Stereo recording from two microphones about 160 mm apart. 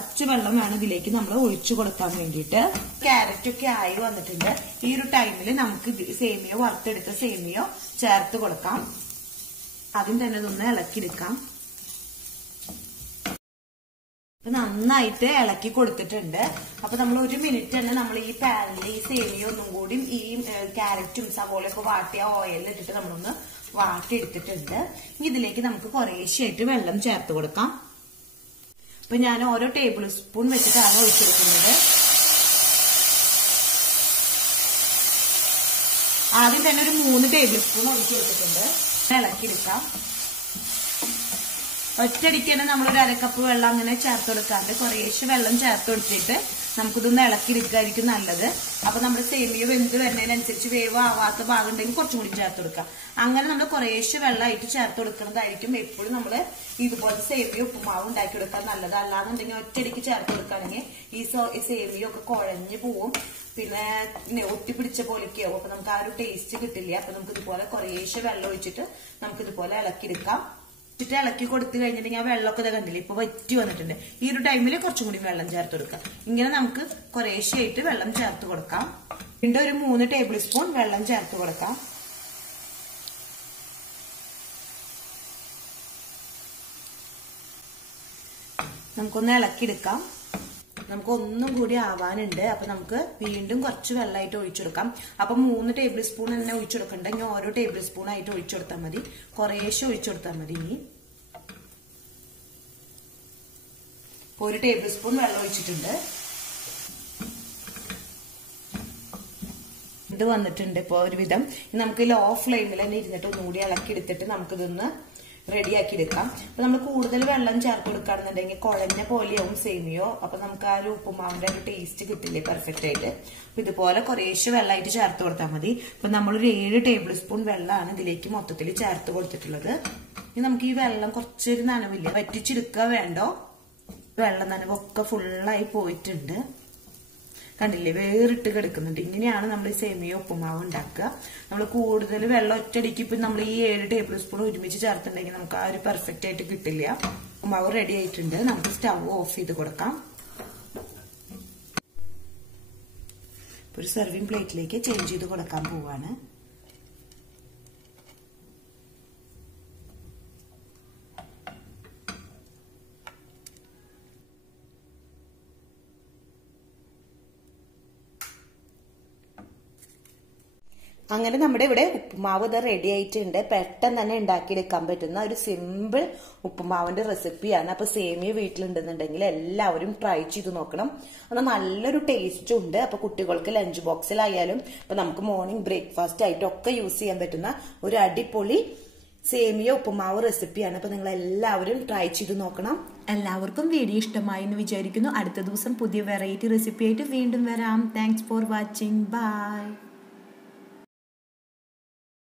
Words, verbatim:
കുറച്ച് വെള്ളം വേണം ഇതിലേക്ക് നമ്മൾ ഒഴിച്ചു കൊടുക്കാൻ വേണ്ടിയിട്ട്. ക്യാരറ്റൊക്കെ ആയി വന്നിട്ടുണ്ട്. ഈ ഒരു ടൈമിൽ നമുക്ക് സേമിയോ വറുത്തെടുത്ത സേമിയോ ചേർത്ത് കൊടുക്കാം. ആദ്യം തന്നെ ഇതൊന്ന് ഇളക്കിയെടുക്കാം. അപ്പൊ നന്നായിട്ട് ഇളക്കി കൊടുത്തിട്ടുണ്ട്. അപ്പൊ നമ്മൾ ഒരു മിനിറ്റ് തന്നെ നമ്മൾ ഈ പാനിൽ ഈ സേമിയ ഒന്നും കൂടി ഈ ക്യാരറ്റും സവോളയൊക്കെ വാട്ടിയ ഓയിലിൽ ഇട്ടിട്ട് നമ്മളൊന്ന് വാട്ടി എടുത്തിട്ടുണ്ട്. ഇതിലേക്ക് നമുക്ക് കുറേശ്ശായിട്ട് വെള്ളം ചേർത്ത് കൊടുക്കാം. അപ്പൊ ഞാൻ ഓരോ ടേബിൾ സ്പൂൺ വെച്ചിട്ടാണ് ഒഴിച്ചെടുക്കുന്നത്. ആദ്യം തന്നെ ഒരു മൂന്ന് ടേബിൾ സ്പൂൺ ഒഴിച്ചെടുത്തിട്ടുണ്ട്. ഇളക്കിയെടുക്കാം. ഒറ്റയടിക്ക് തന്നെ നമ്മളൊരു അരക്കപ്പ് വെള്ളം അങ്ങനെ ചേർത്ത് കൊടുക്കാണ്ട് കുറേശ്ശെ വെള്ളം ചേർത്ത് കൊടുത്തിട്ട് നമുക്കിതൊന്ന് ഇളക്കിയെടുക്കായിരിക്കും നല്ലത്. അപ്പൊ നമ്മൾ സേമിയ വെന്ത് വരുന്നതിനനുസരിച്ച് വേവ് ആവാത്ത ഭാഗം ഉണ്ടെങ്കിൽ കുറച്ചും കൂടി ചേർത്ത് കൊടുക്കാം. അങ്ങനെ നമ്മൾ കുറേശ്ശെ വെള്ളമായിട്ട് ചേർത്ത് കൊടുക്കുന്നതായിരിക്കും എപ്പോഴും നമ്മൾ ഇതുപോലത്തെ സേമിയ ഉപ്പുമാവ് ഉണ്ടാക്കി കൊടുക്കാൻ നല്ലത്. അല്ലാന്നുണ്ടെങ്കിൽ ഒറ്റയടിക്ക് ചേർത്ത് കൊടുക്കുകയാണെങ്കിൽ ഈ സേമിയ ഒക്കെ കുഴഞ്ഞു പോവും, പിന്നെ ഒട്ടിപ്പിടിച്ച പോലെയൊക്കെ ആവും. അപ്പൊ നമുക്ക് ആ ഒരു ടേസ്റ്റ് കിട്ടില്ല. അപ്പൊ നമുക്ക് ഇതുപോലെ കുറേശ്ശെ വെള്ളം ഒഴിച്ചിട്ട് നമുക്ക് ഇതുപോലെ ഇളക്കിയെടുക്കാം. ഇളക്കി കൊടുത്തു കഴിഞ്ഞിട്ടുണ്ടെങ്കിൽ ആ വെള്ളമൊക്കെ ഇതാ കണ്ടില്ലേ ഇപ്പൊ വറ്റി വന്നിട്ടുണ്ട്. ഈ ഒരു ടൈമിൽ കുറച്ചും കൂടി വെള്ളം ചേർത്ത് കൊടുക്കാം. ഇങ്ങനെ നമുക്ക് കുറേശ്ശായിട്ട് വെള്ളം ചേർത്ത് കൊടുക്കാം. വീണ്ടും ഒരു മൂന്ന് ടേബിൾ സ്പൂൺ വെള്ളം ചേർത്ത് കൊടുക്കാം. നമുക്കൊന്ന് ഇളക്കിയെടുക്കാം. നമുക്ക് ഒന്നും കൂടി ആവാനുണ്ട്. അപ്പൊ നമുക്ക് വീണ്ടും കുറച്ച് വെള്ളമായിട്ട് ഒഴിച്ചെടുക്കാം. അപ്പൊ മൂന്ന് ടേബിൾ സ്പൂൺ തന്നെ ഒഴിച്ചെടുക്കണ്ട, ഇനി ഓരോ ടേബിൾ സ്പൂൺ ആയിട്ട് ഒഴിച്ചെടുത്താൽ മതി. കുറേശ്ശെ ഒഴിച്ചെടുത്താൽ മതി. ഇനി ഒരു ടേബിൾ സ്പൂൺ വെള്ളം ഒഴിച്ചിട്ടുണ്ട്. ഇത് വന്നിട്ടുണ്ട് ഇപ്പൊ ഒരുവിധം. നമുക്ക് ലോ ഫ്ലെയിമിൽ തന്നെ ഇരുന്നിട്ട് ഒന്നുകൂടി ഇളക്കി എടുത്തിട്ട് നമുക്കിതൊന്ന് റെഡിയാക്കി എടുക്കാം. അപ്പൊ നമ്മൾ കൂടുതൽ വെള്ളം ചേർത്ത് കൊടുക്കുകയാണെന്നുണ്ടെങ്കിൽ കുഴഞ്ഞ പോലെയാവും സേമിയോ. അപ്പൊ നമുക്ക് ആ ഒരു ഉപ്പുമാവിന്റെ ഒരു ടേസ്റ്റ് കിട്ടില്ലേ പെർഫെക്റ്റ് ആയിട്ട്. അപ്പൊ ഇതുപോലെ കുറേശ്ശെ വെള്ളമായിട്ട് ചേർത്ത് കൊടുത്താൽ മതി. അപ്പൊ നമ്മളൊരു ഏഴ് ടേബിൾ സ്പൂൺ വെള്ളമാണ് ഇതിലേക്ക് മൊത്തത്തിൽ ചേർത്ത് കൊടുത്തിട്ടുള്ളത്. ഇനി നമുക്ക് ഈ വെള്ളം കുറച്ചൊരു നനവില്ല, വറ്റിച്ചെടുക്കുക വേണ്ടോ. വെള്ളം നനവൊക്കെ ഫുള്ളായി പോയിട്ടുണ്ട്. കണ്ടില്ലേ വേറിട്ട് കിടക്കുന്നുണ്ട്. ഇങ്ങനെയാണ് നമ്മൾ ഈ സേമിയ ഉപ്പുമാവ് ഉണ്ടാക്കുക. നമ്മൾ കൂടുതൽ വെള്ളം ഒറ്റയടിക്ക് ഇപ്പൊ നമ്മൾ ഈ ഏഴ് ടേബിൾ സ്പൂൺ ഒരുമിച്ച് ചേർത്തിട്ടുണ്ടെങ്കിൽ നമുക്ക് ആ ഒരു പെർഫെക്റ്റ് ആയിട്ട് കിട്ടില്ല. ഉപ്പുമാവ് റെഡി ആയിട്ടുണ്ട്. നമുക്ക് സ്റ്റവ് ഓഫ് ചെയ്ത് കൊടുക്കാം. ഒരു സെർവിങ് പ്ലേറ്റിലേക്ക് ചേഞ്ച് ചെയ്ത് കൊടുക്കാൻ പോവാണ്. അങ്ങനെ നമ്മുടെ ഇവിടെ ഉപ്പുമാവ് ഇത് റെഡി ആയിട്ടുണ്ട്. പെട്ടെന്ന് തന്നെ ഉണ്ടാക്കിയെടുക്കാൻ പറ്റുന്ന ഒരു സിമ്പിൾ ഉപ്പുമാവിന്റെ റെസിപ്പിയാണ്. അപ്പൊ സേമിയ വീട്ടിലുണ്ടെന്നുണ്ടെങ്കിൽ എല്ലാവരും ട്രൈ ചെയ്ത് നോക്കണം. അത് നല്ലൊരു ടേസ്റ്റും ഉണ്ട്. അപ്പൊ കുട്ടികൾക്ക് ലഞ്ച് ബോക്സിലായാലും ഇപ്പൊ നമുക്ക് മോർണിംഗ് ബ്രേക്ക്ഫാസ്റ്റ് ആയിട്ടൊക്കെ യൂസ് ചെയ്യാൻ പറ്റുന്ന ഒരു അടിപൊളി സേമിയ ഉപ്പുമാവ് റെസിപ്പിയാണ്. അപ്പൊ നിങ്ങൾ എല്ലാവരും ട്രൈ ചെയ്ത് നോക്കണം. എല്ലാവർക്കും വീഡിയോ ഇഷ്ടമായി എന്ന് വിചാരിക്കുന്നു. അടുത്ത ദിവസം പുതിയ വെറൈറ്റി റെസിപ്പി ആയിട്ട് വീണ്ടും വരാം. Thanks for watching. ബൈ.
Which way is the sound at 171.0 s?
20° right (ahead or behind).